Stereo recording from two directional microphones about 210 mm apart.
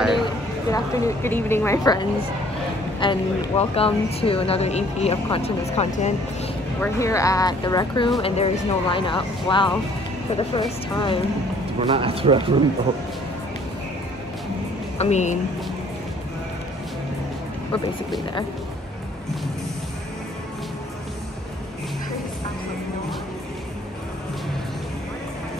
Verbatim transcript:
Good afternoon, good evening, my friends, and welcome to another E P of Content is Content. We're here at the rec room and there is no lineup. Wow, for the first time. We're not at the rec room though. I mean, we're basically there.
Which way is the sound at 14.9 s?
35° left (ahead or behind).